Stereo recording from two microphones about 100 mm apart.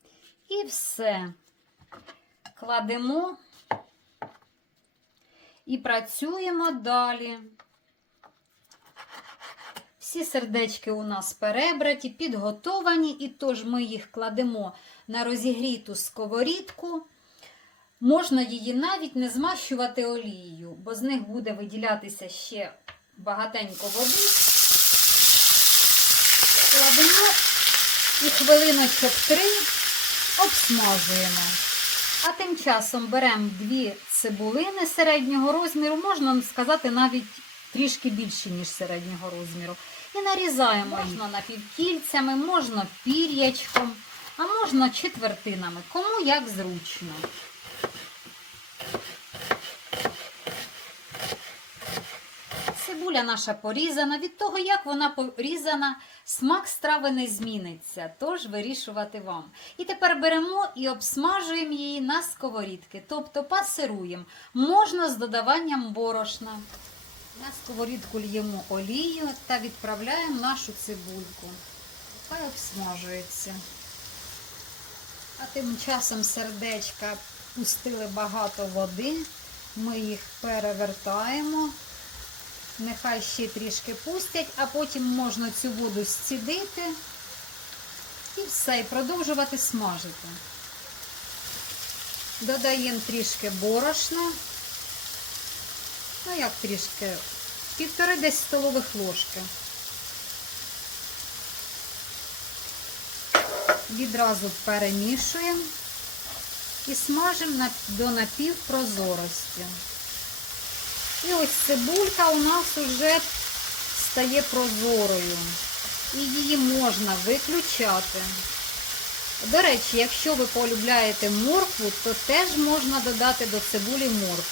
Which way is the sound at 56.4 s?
50° left (ahead or behind).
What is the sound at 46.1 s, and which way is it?
Speech, 35° left (ahead or behind).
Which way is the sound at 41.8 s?
55° left (ahead or behind).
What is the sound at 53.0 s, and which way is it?
A woman's voice, 45° left (ahead or behind).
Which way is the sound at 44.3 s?
50° left (ahead or behind).